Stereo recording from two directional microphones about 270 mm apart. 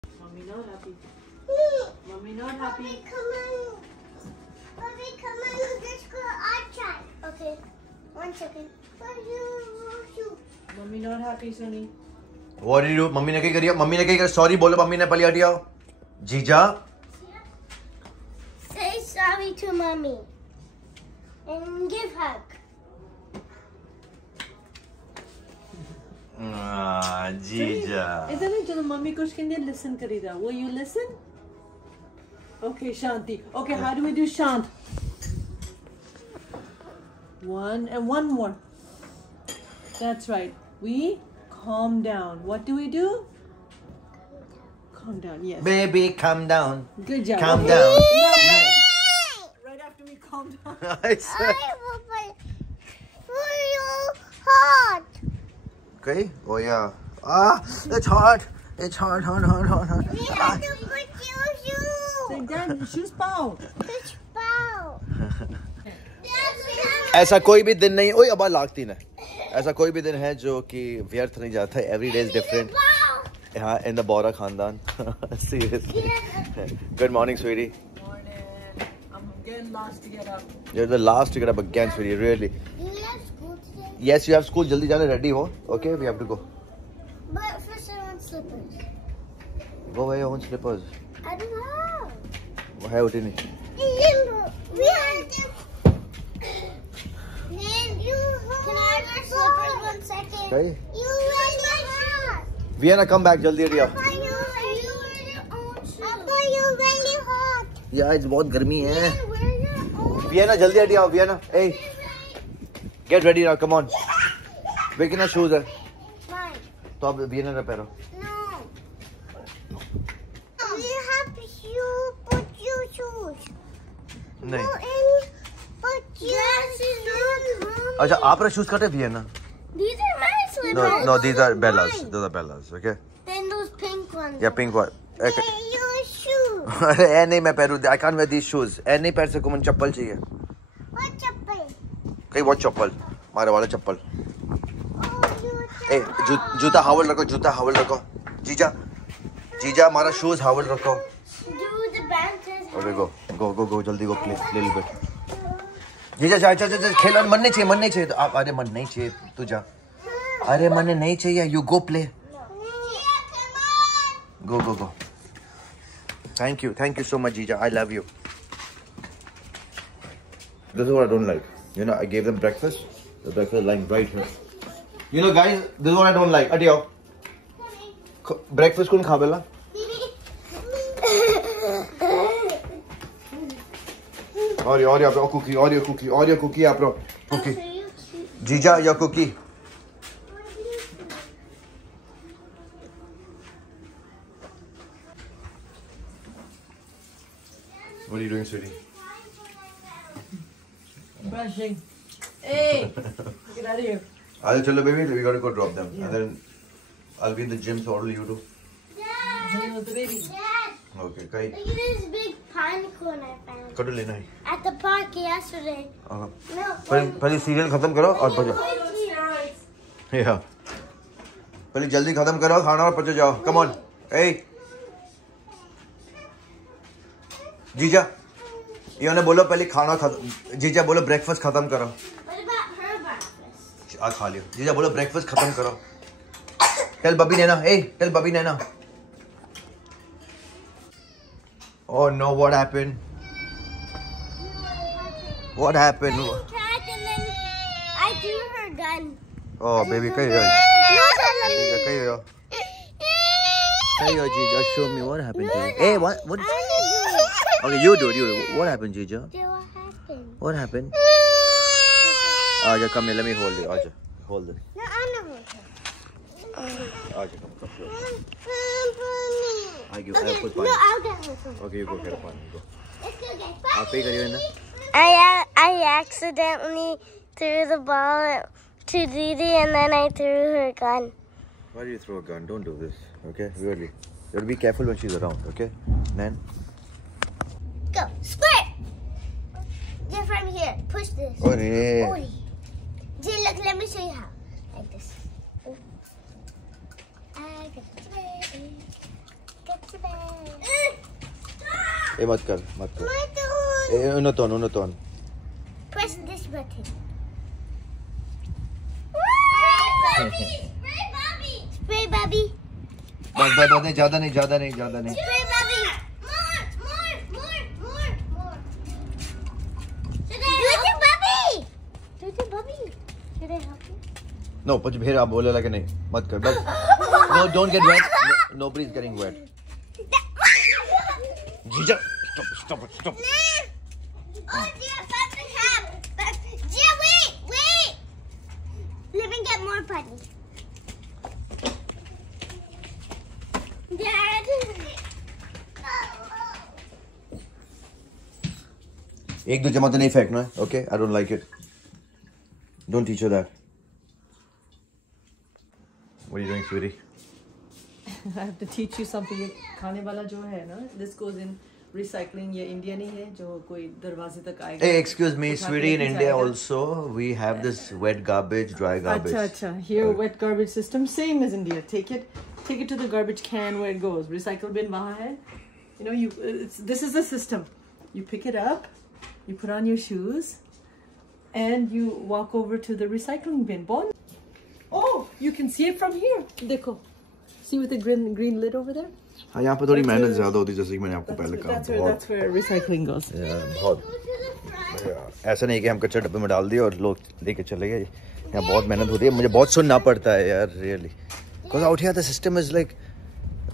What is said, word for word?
Mommy not happy. Mommy not happy. Mommy, come on. Mommy, come on. Let's go outside. Okay. One second. Mommy not happy, Sunny. What did you do? Mommy ने क्या करिया? Mommy ने क्या करिया? Sorry बोलो mummy ने पहले हटिया. जीजा. Say sorry to mommy. And give hug. Ah, जीजा. इधर नहीं चलो मम्मी कुछ के लिए listen करेगा. Will you listen? Okay, Shanti. Okay, how do we do Shant? One and one more. That's right. We calm down. What do we do? Calm down. Yes. Baby, calm down. Good job. Calm okay. down. Yeah. Right after we calm down. I said. I will play for your heart. Okay. Oh yeah. Ah, it's hard. It's hard, hard, hard, hard, hard. We have ah. to put your shoes. Say, Dad, shoes pow. Shoes pow. ऐसा कोई भी दिन नहीं, ओए अबा लागती ना, ऐसा कोई भी दिन है जो कि व्यर्थ नहीं जाता है. Every day is different. हाँ, in the Bora Khandan. Seriously. Good morning, sweetie. Morning. I'm getting last to get up. You're the last to get up again, sweetie. Really. Do you have school today? Yes, you have school. Jaldi jana, ready ho. Okay, we have to go. But first I want slippers. Go away, I want slippers. I don't know. What है उठी नहीं? We have to. Can I have your slippers one second? Okay. You wear my hat. Vienna, come back, jaldi Ria. Appa, you wear your own shoes. Appa, you really hot. Yeah, it's बहुत गर्मी है. Wear your own. Vienna, jaldi Ria, Vienna. Hey, get ready now. Come on. Where कितना shoes है? Mine. तो अब Vienna ना पहनो. No. We have you put your shoes. नहीं. But yes, अच्छा आप शूज करते भी है ना? These are my slippers. No, no, these are Bella's. Those are Bella's, okay? Then those pink ones. Yeah, pink one. Okay. Your shoes. अरे ऐ नहीं मैं पहनूँ. I can't wear these shoes. ऐ नहीं पैर से को मुझे चप्पल चाहिए. What चप्पल? कहीं वो चप्पल. मारे वाला चप्पल. ए जूता हावल रखो. जूता हावल रखो. जीजा, जीजा हमारा शूज हावल रखो. Do the benches. Okay, go, go, go, go. जल्दी go play little bit. जीजा जा जा जा खेलना मन नहीं चाहिए मन नहीं चाहिए तो आप अरे मन नहीं चाहिए तू जा अरे मन नहीं चाहिए you go play go go go thank you thank you so much जीजा I love you this is what I don't like you know I gave them breakfast the breakfast lying right here you know guys this is what I don't like अटियो breakfast कौन खावेला और और यहाँ पे cookie और ये cookie और ये cookie आप लोग कुकी जीजा या cookie What are you doing, sweetie? Brushing. Hey, get out of here. I'll tell the baby we got to go drop them, yeah. And then I'll be in the gym, so what will you do? Dad. With the baby. Dad. Okay, Kai. Look at this big pine cone I found. Kado lena hai? At the park yesterday. Uh, no. पहले serial खत्म करो और बचो. Yeah. पहले जल्दी खत्म करो खाना और बचो जाओ. Come on. Hey. जीजा. ये ने बोलो पहले खाना खत्म. जीजा बोलो ब्रेकफास्ट खत्म करो. What about her breakfast? आ खा लियो. जीजा बोलो ब्रेकफास्ट खत्म करो. Tell Bubby Nana. Hey, tell Bubby Nana. Oh no, what happened? What happened? Cat and then I threw her gun. Oh, baby, come here. No, Jeja, come here. Come here, Jeja. Show me what happened to you. Hey, what? What? Okay, you do it. You do it. What happened, Jeja? What happened? What happened? Aja, come here. Let me hold you. Aja, hold it. No, I'm not holding it. Aja, come, come here. I give okay, her no, I'll get her some. Okay, you go get a pan. Go. It's okay. I'll pay you in. I I accidentally threw the ball to Didi and then I threw her gun. Why do you throw a gun? Don't do this. Okay, really. You have to be careful when she's around. Okay, Nan. Go split. Just from here. Push this. Oh yeah. Jay, look. Let me show you how. Like this. I get the baby. Eh, mat kar, mat kar. Eh, unoton, unoton. Press this button. Spray Bobby. Spray Bobby. Bas, bas, bas, ज़्यादा नहीं, ज़्यादा नहीं, ज़्यादा नहीं. Spray Bobby. More, more, more, more, more. Do it to Bobby. Do it to Bobby. Should I help you? No, कुछ भेड़ आप बोले लगे नहीं, मत कर, बस. No, don't get wet. No, nobody's getting wet. Jeja, stop, stop it, stop it. Nah. Oh, dear, that's the cap. Jeja, wait, wait. Let me get more putty. Dad. एक दो जमाते नहीं फेंकना है, okay? I don't like it. Don't teach her that. What are you doing, sweetie? I have to teach you something. ये खाने वाला जो है ना, this goes in recycling. ये India नहीं है जो कोई दरवाजे तक आएगा. Hey, excuse me, sweetie. In India also we have this wet garbage, dry garbage. अच्छा अच्छा. Here wet garbage system same as India. Take it, take it to the garbage can where it goes. Recycle bin वहाँ है. You know you. It's this is the system. You pick it up, you put on your shoes, and you walk over to the recycling bin. Bon. Oh, you can see it from here. देखो. See with the green green lid over there? हाँ यहाँ पे थोड़ी मेहनत ज़्यादा होती है जैसे कि मैंने आपको पहले कहा. That's where that's where recycling goes. बहुत ऐसा नहीं कि हम कचरा डब्बे में डाल दिए और लोग लेके चले गए. यहाँ बहुत मेहनत होती है. मुझे बहुत सुनना पड़ता है यार, really. Because out here the system is like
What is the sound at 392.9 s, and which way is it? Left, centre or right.
A child's voice, left.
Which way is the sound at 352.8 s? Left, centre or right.
Centre.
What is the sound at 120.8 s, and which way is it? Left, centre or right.
Child singing, centre.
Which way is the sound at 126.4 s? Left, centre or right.
Left.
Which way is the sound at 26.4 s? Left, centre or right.
Centre.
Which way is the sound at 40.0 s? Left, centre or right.
Centre.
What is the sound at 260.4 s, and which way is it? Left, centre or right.
Speech, centre.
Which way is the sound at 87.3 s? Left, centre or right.
Centre.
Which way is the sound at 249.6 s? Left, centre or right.
Centre.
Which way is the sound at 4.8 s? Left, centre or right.
Centre.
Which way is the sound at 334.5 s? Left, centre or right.
Centre.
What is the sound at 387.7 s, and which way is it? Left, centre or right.
A woman's voice, centre.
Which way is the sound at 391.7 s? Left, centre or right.
Left.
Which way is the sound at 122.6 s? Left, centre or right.
Centre.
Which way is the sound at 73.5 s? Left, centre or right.
Centre.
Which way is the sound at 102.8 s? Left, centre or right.
Centre.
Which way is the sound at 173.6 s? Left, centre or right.
Right.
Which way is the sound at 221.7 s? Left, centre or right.
Centre.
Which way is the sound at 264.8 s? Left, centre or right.
Centre.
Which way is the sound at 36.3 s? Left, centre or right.
Centre.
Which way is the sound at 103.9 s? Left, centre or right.
Centre.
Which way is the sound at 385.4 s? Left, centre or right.
Left.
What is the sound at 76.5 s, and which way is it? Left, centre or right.
Speech, centre.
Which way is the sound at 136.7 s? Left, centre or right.
Centre.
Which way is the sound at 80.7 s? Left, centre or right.
Centre.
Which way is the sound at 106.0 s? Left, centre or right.
Left.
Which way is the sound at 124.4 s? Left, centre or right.
Centre.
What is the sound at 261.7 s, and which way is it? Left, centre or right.
Baby cry, centre.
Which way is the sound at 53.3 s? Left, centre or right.
Centre.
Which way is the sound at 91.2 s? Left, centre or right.
Centre.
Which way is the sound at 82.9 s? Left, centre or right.
Centre.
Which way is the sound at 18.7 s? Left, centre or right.
Centre.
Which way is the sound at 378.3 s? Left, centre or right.
Centre.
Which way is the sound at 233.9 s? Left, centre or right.
Centre.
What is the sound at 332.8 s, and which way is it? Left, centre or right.
Speech, centre.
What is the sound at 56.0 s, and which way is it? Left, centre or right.
A child's voice, centre.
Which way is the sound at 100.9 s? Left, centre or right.
Centre.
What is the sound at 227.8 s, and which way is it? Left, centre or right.
A man's voice, centre.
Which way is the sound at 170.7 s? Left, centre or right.
Centre.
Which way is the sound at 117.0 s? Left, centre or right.
Centre.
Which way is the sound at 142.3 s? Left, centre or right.
Centre.